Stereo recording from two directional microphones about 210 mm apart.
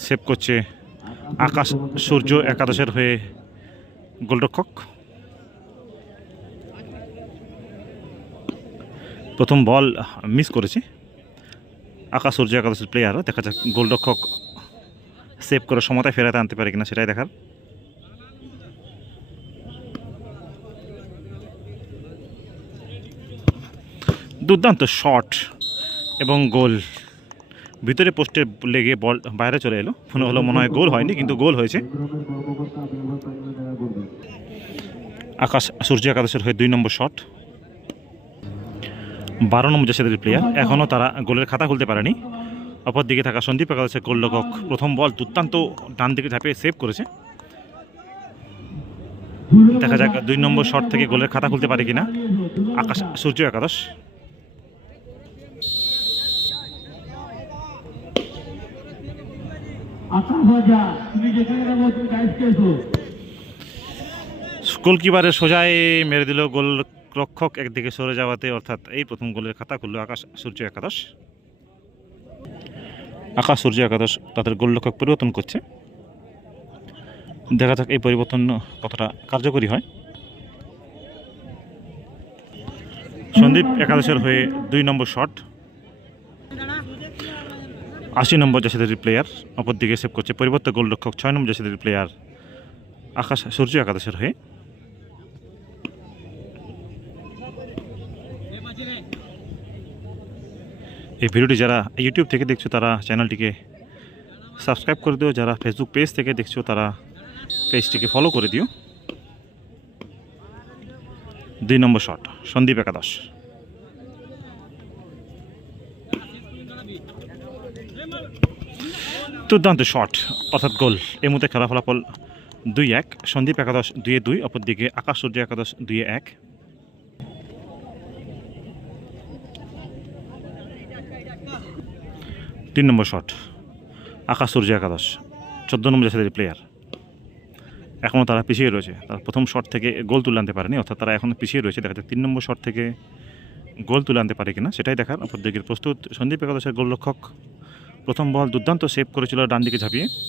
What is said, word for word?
Save করছে আকাশ সূর্য একাদশের হয়ে গোলরক্ষক। প্রথম বল মিস করেছে আকাশ সূর্য একাদশের প্লেয়ার। দেখা যাক গোলরক্ষক সেভ করে সমতায় ফেরাতে আনতে পারে কিনা, সেটাই দেখার। দুর্দান্ত শট এবং গোল, ভিতরে পোস্টে লেগে বল বাইরে চলে এলো। মনে হলো মনে হয় গোল হয়নি, কিন্তু গোল হয়েছে। আকাশ সূর্য একাদশের হয়ে দুই নম্বর শট। বারো নম্বর জার্সির প্লেয়ার, এখনও তারা গোলের খাতা খুলতে পারেনি। অপর দিকে থাকা সন্দীপ একাদশের গোলরক্ষক প্রথম বল দুর্দান্ত ডান দিকে ঝাঁপিয়ে সেভ করেছে। দেখা যাক দুই নম্বর শট থেকে গোলের খাতা খুলতে পারে কিনা আকাশ সূর্য একাদশ। গোলকিপারের সোজায় মেরে দিল গোলরক্ষক একদিকে সরে যাওয়াতে, অর্থাৎ এই প্রথম গোলের খাতা খুলল আকাশ সূর্য একাদশ। আকাশ সূর্য একাদশ তাদের গোলরক্ষক পরিবর্তন করছে। দেখা যাক এই পরিবর্তন কতটা কার্যকরী হয়। সন্দীপ একাদশের হয়ে দুই নম্বর শট। আশি নম্বর জার্সির প্লেয়ার অপর দিকে সেভ করছে পরিবর্তে গোলরক্ষক ছয় নম্বর জার্সির প্লেয়ার আকাশ সূর্য একাদশের হয়ে। এই ভিডিওটি যারা ইউটিউব থেকে দেখছো তারা চ্যানেলটিকে সাবস্ক্রাইব করে দিও, যারা ফেসবুক পেজ থেকে দেখছো তারা পেজটিকে ফলো করে দিও। দুই নম্বর শট সন্দীপ একাদশ। দুর্দান্ত শট অর্থাৎ গোল। এই মুহূর্তে খেলা ফলাফল দুই এক, সন্দীপ একাদশ দুইয়ে দুই, অপরদিকে আকাশ সূর্য একাদশ দুইয়ে এক। তিন নম্বর শট আকাশ সূর্য একাদশ চোদ্দো নম্বর জার্সির প্লেয়ার। এখনও তারা পিছিয়ে রয়েছে, তারা প্রথম শট থেকে গোল তুলে আনতে পারেনি, অর্থাৎ তারা এখনও পিছিয়ে রয়েছে। দেখা যাক তিন নম্বর শট থেকে গোল তুলে আনতে পারে কিনা, সেটাই দেখার। অপরদিকে প্রস্তুত সন্দীপ একাদশের গোলরক্ষক প্রথম বল দুর্দান্ত সেভ করেছিল ডান দিকে ঝাঁপিয়ে।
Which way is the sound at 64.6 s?
5° right (ahead or behind).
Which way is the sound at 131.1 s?
30° right (ahead or behind).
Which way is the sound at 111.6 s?
5° right (ahead or behind).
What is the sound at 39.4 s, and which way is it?
A man's voice, 10° right (ahead or behind).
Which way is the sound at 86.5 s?
20° left (ahead or behind).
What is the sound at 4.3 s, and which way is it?
A man's voice, 5° right (ahead or behind).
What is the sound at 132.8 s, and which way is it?
Speech, 5° right (ahead or behind).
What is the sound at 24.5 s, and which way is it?
Speech, 5° right (ahead or behind).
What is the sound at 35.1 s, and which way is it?
Speech, centre (ahead or behind).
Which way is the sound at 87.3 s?
25° left (ahead or behind).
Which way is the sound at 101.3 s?
5° right (ahead or behind).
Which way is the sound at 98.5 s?
30° left (ahead or behind).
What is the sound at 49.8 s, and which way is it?
Speech, 5° right (ahead or behind).